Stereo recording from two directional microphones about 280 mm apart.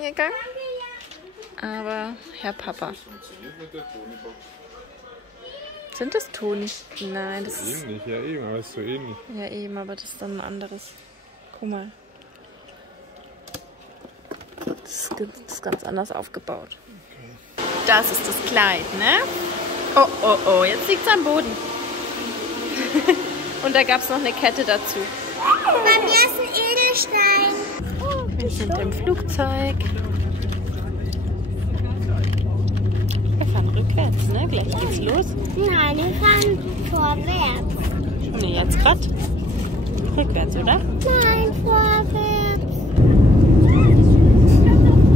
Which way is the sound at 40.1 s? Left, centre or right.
Right.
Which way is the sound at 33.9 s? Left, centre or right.
Right.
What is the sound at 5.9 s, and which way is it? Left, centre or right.
Speech, centre.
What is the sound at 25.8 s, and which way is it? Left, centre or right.
Child singing, right.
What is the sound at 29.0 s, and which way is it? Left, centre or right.
Speech, centre.